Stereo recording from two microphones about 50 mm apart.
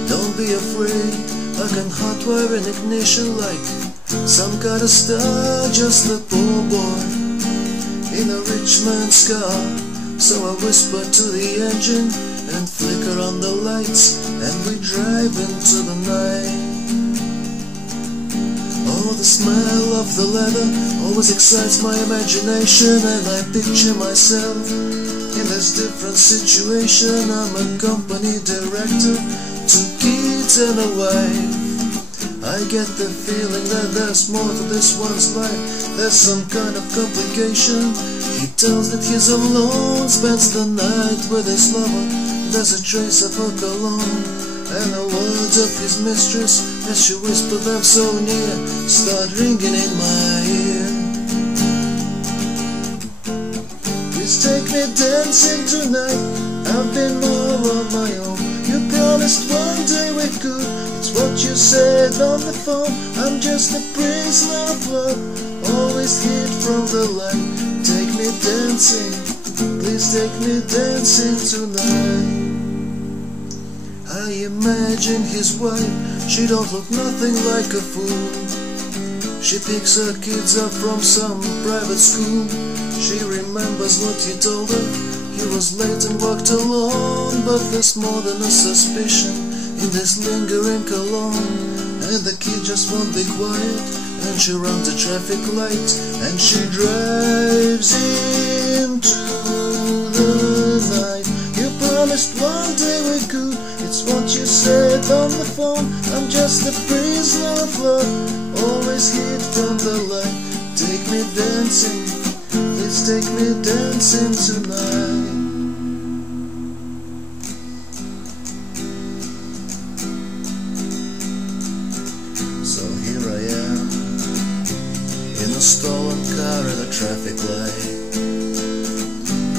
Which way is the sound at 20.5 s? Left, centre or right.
Centre.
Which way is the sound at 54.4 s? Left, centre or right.
Centre.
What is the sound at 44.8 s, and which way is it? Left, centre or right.
Music, centre.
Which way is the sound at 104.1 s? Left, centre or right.
Centre.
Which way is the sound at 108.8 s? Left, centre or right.
Centre.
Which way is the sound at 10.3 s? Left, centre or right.
Centre.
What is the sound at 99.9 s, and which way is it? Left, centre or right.
Music, centre.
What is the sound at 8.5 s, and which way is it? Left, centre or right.
Music, centre.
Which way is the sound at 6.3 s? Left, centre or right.
Left.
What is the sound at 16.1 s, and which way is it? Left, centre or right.
Music, centre.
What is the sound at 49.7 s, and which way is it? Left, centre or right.
Music, centre.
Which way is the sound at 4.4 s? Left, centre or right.
Centre.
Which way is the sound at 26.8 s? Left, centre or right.
Centre.